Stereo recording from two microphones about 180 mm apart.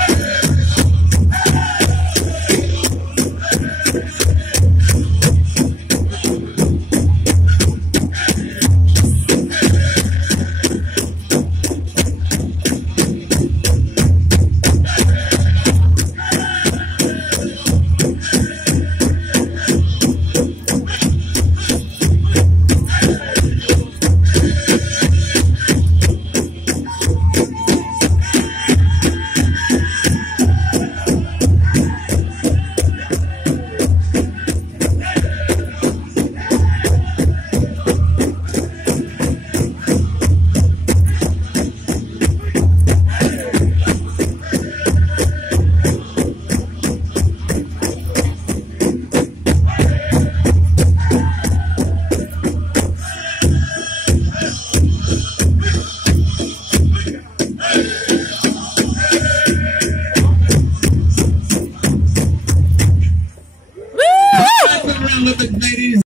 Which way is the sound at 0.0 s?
45° right (ahead or behind).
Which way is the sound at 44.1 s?
45° right (ahead or behind).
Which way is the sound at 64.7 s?
40° right (ahead or behind).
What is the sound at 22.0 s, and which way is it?
Music, 45° right (ahead or behind).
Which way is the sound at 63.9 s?
5° left (ahead or behind).